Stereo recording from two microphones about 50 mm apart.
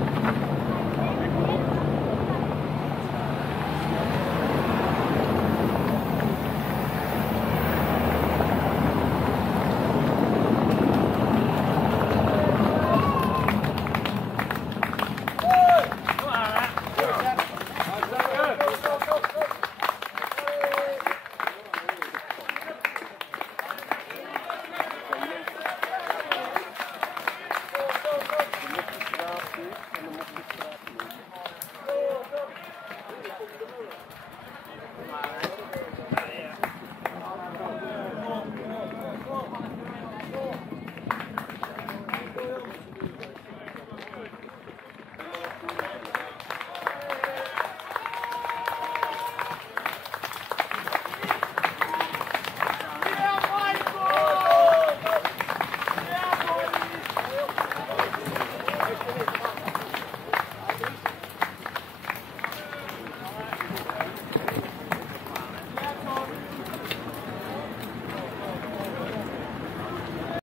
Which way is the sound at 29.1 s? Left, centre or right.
Right.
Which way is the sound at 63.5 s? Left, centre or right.
Left.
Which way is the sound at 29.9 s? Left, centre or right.
Centre.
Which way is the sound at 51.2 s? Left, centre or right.
Centre.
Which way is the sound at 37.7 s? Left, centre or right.
Centre.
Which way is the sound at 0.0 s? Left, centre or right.
Centre.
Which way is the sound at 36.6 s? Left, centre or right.
Centre.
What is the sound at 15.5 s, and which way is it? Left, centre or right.
Applause, centre.